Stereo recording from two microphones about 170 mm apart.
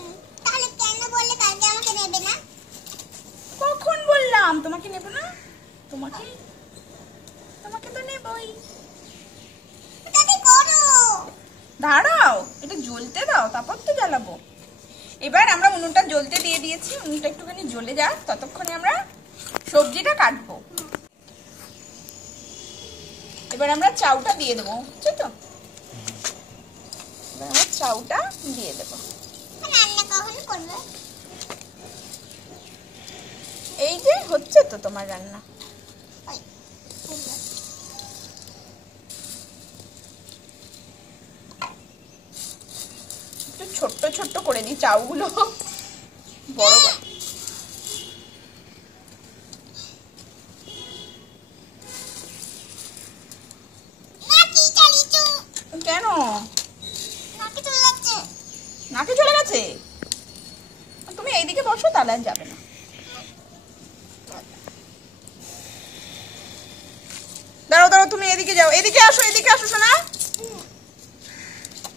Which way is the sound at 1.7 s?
15° right (ahead or behind).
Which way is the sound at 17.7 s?
5° left (ahead or behind).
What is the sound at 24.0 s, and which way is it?
A woman's voice, 5° left (ahead or behind).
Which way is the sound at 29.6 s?
25° left (ahead or behind).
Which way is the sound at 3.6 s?
Centre (ahead or behind).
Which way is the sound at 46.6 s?
5° right (ahead or behind).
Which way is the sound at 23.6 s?
5° left (ahead or behind).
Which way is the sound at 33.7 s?
5° right (ahead or behind).